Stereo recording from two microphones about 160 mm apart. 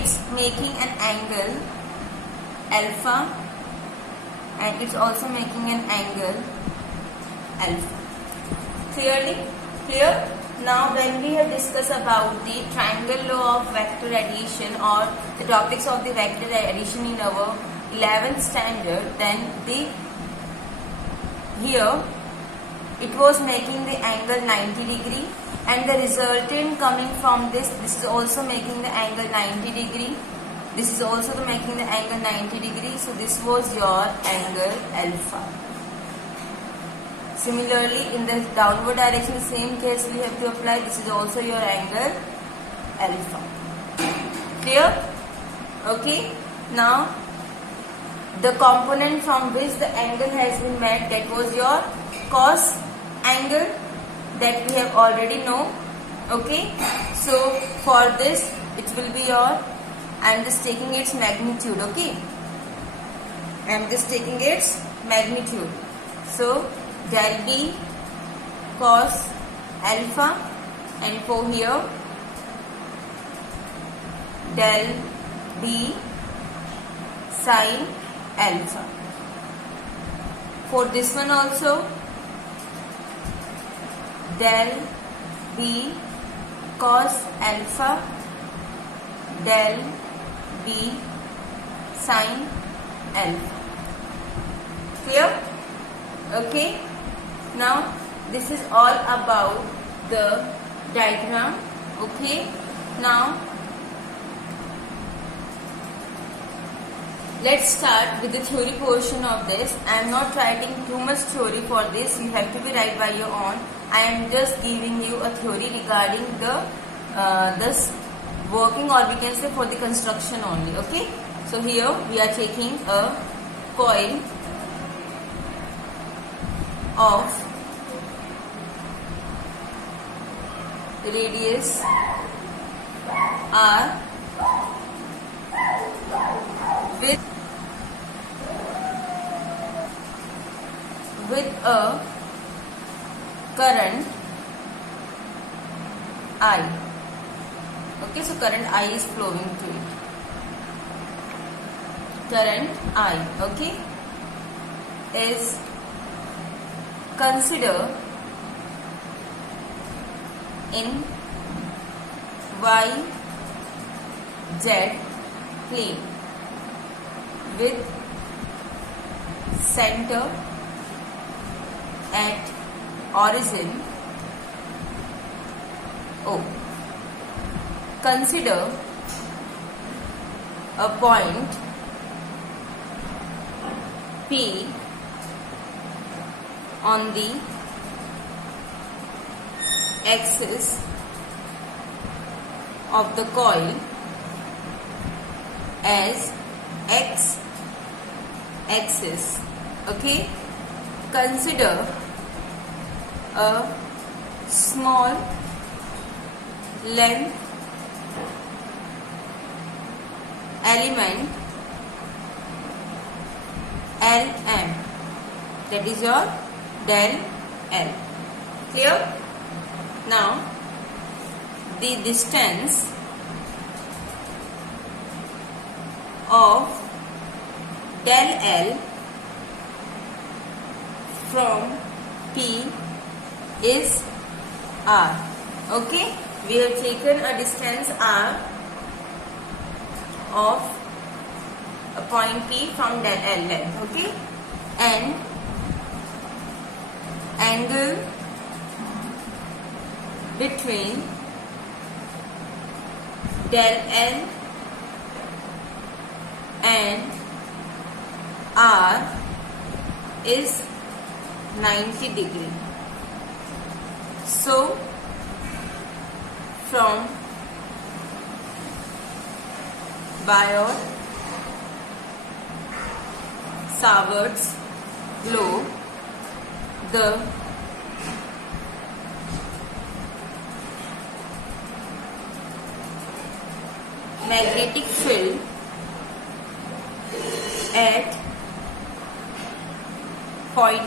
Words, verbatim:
It's making an angle alpha and it's also making an angle alpha. Clearly? Clear? Now when we have discussed about the triangle law of vector addition or the topics of the vector addition in our eleventh standard, then the here it was making the angle ninety degree and the resultant coming from this, this is also making the angle ninety degree. This is also the making the angle ninety degree. So this was your angle alpha. Similarly, in the downward direction, the same case we have to apply. This is also your angle alpha. Clear? Okay. Now, the component from which the angle has been made, that was your cos angle, that we have already know. Okay. So, for this, it will be your, I am just taking its magnitude. Okay. I am just taking its magnitude. So, del B cos alpha, and for here del B sin alpha. For this one also del B cos alpha, del B sin alpha. Clear? Okay. Now this is all about the diagram. Okay. Now let's start with the theory portion of this. I am not writing too much theory for this. You have to be right by your own. I am just giving you a theory regarding the uh, this working, or we can say for the construction only. Okay. So here we are taking a coil of radius r with with a current I. Okay, so current I is flowing to it. Current I, okay, is consider in Y Z plane with center at origin O. Consider a point P on the axis of the coil as X axis. Okay. Consider a small length element L M, that is your del L. Clear? Now the distance of del L from P is R. Okay, we have taken a distance R of a point P from del L length. Okay, and angle between del L and R is ninety degree. So from Biot-Savart's law, the magnetic field at point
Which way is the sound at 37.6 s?
20° left (ahead or behind).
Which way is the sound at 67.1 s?
20° left (ahead or behind).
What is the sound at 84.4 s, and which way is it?
Speech, 20° left (ahead or behind).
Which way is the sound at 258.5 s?
20° left (ahead or behind).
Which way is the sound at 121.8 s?
20° left (ahead or behind).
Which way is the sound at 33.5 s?
20° left (ahead or behind).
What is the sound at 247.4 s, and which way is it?
A woman's voice, 20° left (ahead or behind).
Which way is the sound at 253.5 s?
40° left (ahead or behind).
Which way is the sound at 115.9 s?
15° left (ahead or behind).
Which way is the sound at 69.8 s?
15° left (ahead or behind).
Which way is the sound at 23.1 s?
15° left (ahead or behind).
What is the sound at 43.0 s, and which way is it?
A woman's voice, 15° left (ahead or behind).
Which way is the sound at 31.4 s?
15° left (ahead or behind).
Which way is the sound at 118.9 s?
15° left (ahead or behind).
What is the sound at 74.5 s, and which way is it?
A woman's voice, 15° left (ahead or behind).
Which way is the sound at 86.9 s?
15° left (ahead or behind).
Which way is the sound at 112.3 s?
15° left (ahead or behind).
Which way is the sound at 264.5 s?
25° left (ahead or behind).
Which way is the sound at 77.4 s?
20° left (ahead or behind).